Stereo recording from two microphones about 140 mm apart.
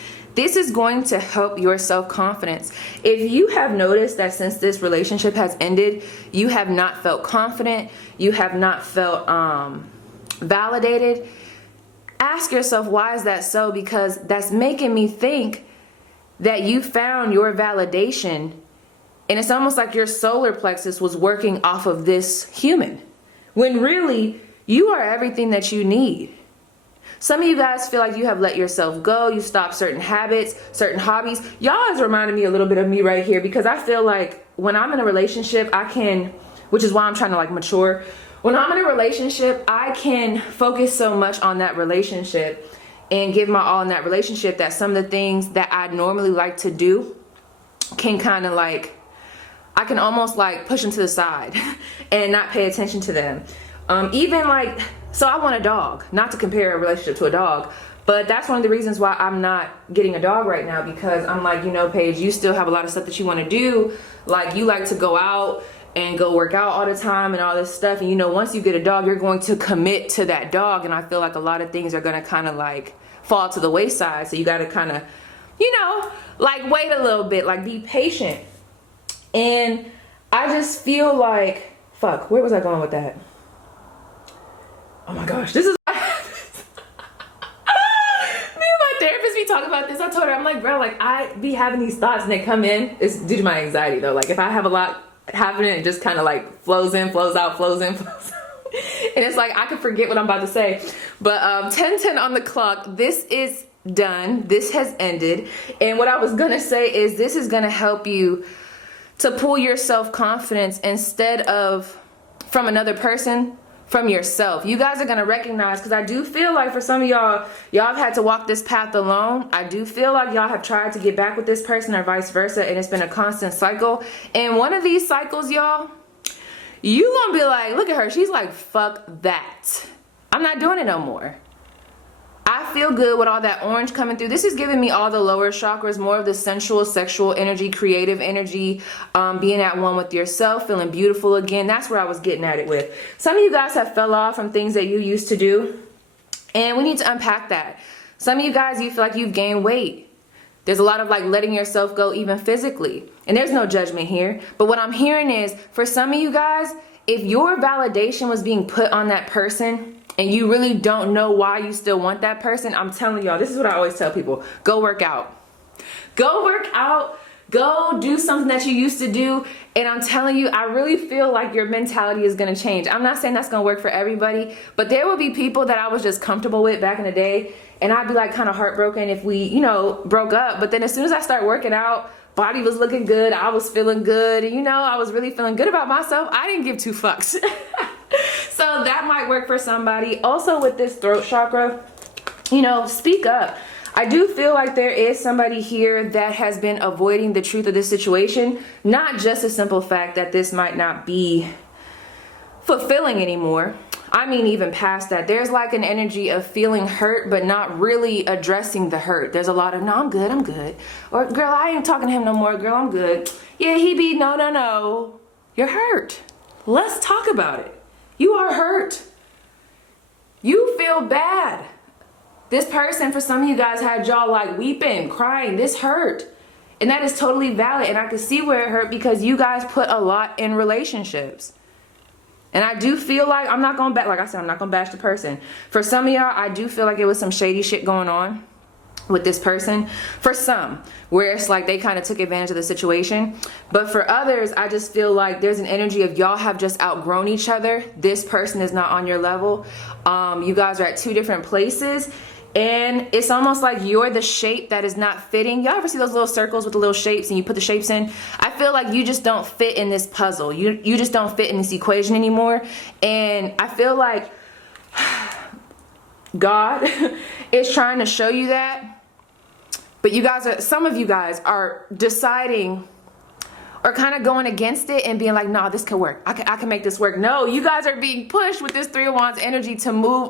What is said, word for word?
This is going to help your self-confidence. If you have noticed that since this relationship has ended, you have not felt confident, you have not felt um, validated, ask yourself, why is that so? Because that's making me think that you found your validation, and it's almost like your solar plexus was working off of this human, when really you are everything that you need. Some of you guys feel like you have let yourself go. You stopped certain habits, certain hobbies. Y'all is reminding me a little bit of me right here, because I feel like when I'm in a relationship, I can, which is why I'm trying to like mature. When I'm in a relationship, I can focus so much on that relationship and give my all in that relationship that some of the things that I normally like to do can kind of like, I can almost like push them to the side and not pay attention to them. Um, even like, so I want a dog, not to compare a relationship to a dog, but that's one of the reasons why I'm not getting a dog right now, because I'm like, you know, Paige, you still have a lot of stuff that you want to do. Like, you like to go out and go work out all the time and all this stuff. And you know, once you get a dog, you're going to commit to that dog. And I feel like a lot of things are going to kind of like fall to the wayside. So you got to kind of, you know, like wait a little bit, like be patient. And I just feel like, fuck, where was I going with that? Oh my gosh, this is me and my therapist be talking about this. I told her, I'm like, bro, like I be having these thoughts and they come in. It's due to my anxiety though. Like if I have a lot happening, it just kind of like flows in, flows out, flows in, flows out. And it's like I could forget what I'm about to say. But um, ten ten on the clock. This is done. This has ended. And what I was gonna say is this is gonna help you to pull your self-confidence instead of from another person, from yourself. You guys are gonna recognize, because I do feel like for some of y'all, y'all have had to walk this path alone. I do feel like y'all have tried to get back with this person or vice versa, and it's been a constant cycle. And one of these cycles, y'all, you gonna be like, look at her, she's like, fuck that. I'm not doing it no more. I feel good with all that orange coming through. This is giving me all the lower chakras, more of the sensual, sexual energy, creative energy, um, being at one with yourself, feeling beautiful again. That's where I was getting at it with. Some of you guys have fell off from things that you used to do, and we need to unpack that. Some of you guys, you feel like you've gained weight. There's a lot of like letting yourself go even physically, and there's no judgment here. But what I'm hearing is, for some of you guys, if your validation was being put on that person, and you really don't know why you still want that person, I'm telling y'all, this is what I always tell people. Go work out. Go work out. Go do something that you used to do. And I'm telling you, I really feel like your mentality is going to change. I'm not saying that's going to work for everybody, but there will be people that I was just comfortable with back in the day. And I'd be like kind of heartbroken if we, you know, broke up. But then as soon as I start working out, body was looking good. I was feeling good. And you know, I was really feeling good about myself. I didn't give two fucks. So that might work for somebody. Also with this throat chakra, you know, speak up. I do feel like there is somebody here that has been avoiding the truth of this situation. Not just a simple fact that this might not be fulfilling anymore. I mean, even past that, there's like an energy of feeling hurt, but not really addressing the hurt. There's a lot of, no, I'm good, I'm good. Or, girl, I ain't talking to him no more. Girl, I'm good. Yeah, he be, no, no, no. You're hurt. Let's talk about it. You are hurt. You feel bad. This person, for some of you guys, had y'all like weeping, crying. This hurt. And that is totally valid. And I can see where it hurt because you guys put a lot in relationships. And I do feel like, I'm not going to bash, like I said, I'm not going to bash the person. For some of y'all, I do feel like it was some shady shit going on with this person. For some, where it's like they kind of took advantage of the situation. But for others, I just feel like there's an energy of y'all have just outgrown each other. This person is not on your level. Um, you guys are at two different places. And it's almost like you're the shape that is not fitting. Y'all ever see those little circles with the little shapes and you put the shapes in? I feel like you just don't fit in this puzzle. You, you just don't fit in this equation anymore. And I feel like God is trying to show you that. But you guys are, some of you guys are deciding or kind of going against it and being like, no, this could work. I can, I can make this work. No, you guys are being pushed with this Three of Wands energy to move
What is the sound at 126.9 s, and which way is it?
Speech, 25° left (ahead or behind).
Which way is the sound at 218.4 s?
35° left (ahead or behind).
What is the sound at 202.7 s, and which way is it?
A woman's voice, 30° left (ahead or behind).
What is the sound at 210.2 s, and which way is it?
A woman's voice, 25° left (ahead or behind).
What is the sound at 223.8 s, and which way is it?
A woman's voice, 50° left (ahead or behind).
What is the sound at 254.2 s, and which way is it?
Speech, 50° left (ahead or behind).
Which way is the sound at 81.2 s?
35° left (ahead or behind).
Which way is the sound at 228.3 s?
25° left (ahead or behind).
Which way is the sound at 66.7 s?
25° left (ahead or behind).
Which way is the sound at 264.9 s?
15° left (ahead or behind).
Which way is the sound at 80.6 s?
15° left (ahead or behind).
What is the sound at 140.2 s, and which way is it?
Speech, 25° left (ahead or behind).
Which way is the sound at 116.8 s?
20° left (ahead or behind).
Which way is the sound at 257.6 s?
25° left (ahead or behind).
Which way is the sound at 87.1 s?
5° left (ahead or behind).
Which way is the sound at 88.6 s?
25° left (ahead or behind).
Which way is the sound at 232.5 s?
25° left (ahead or behind).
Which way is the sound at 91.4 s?
20° left (ahead or behind).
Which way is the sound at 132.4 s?
30° left (ahead or behind).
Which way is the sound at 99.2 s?
25° left (ahead or behind).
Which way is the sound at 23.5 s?
20° left (ahead or behind).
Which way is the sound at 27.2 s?
25° left (ahead or behind).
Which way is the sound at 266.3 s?
15° left (ahead or behind).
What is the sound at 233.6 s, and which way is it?
A woman's voice, 20° left (ahead or behind).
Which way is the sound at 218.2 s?
50° left (ahead or behind).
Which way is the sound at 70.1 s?
25° left (ahead or behind).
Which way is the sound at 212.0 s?
45° left (ahead or behind).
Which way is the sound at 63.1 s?
50° left (ahead or behind).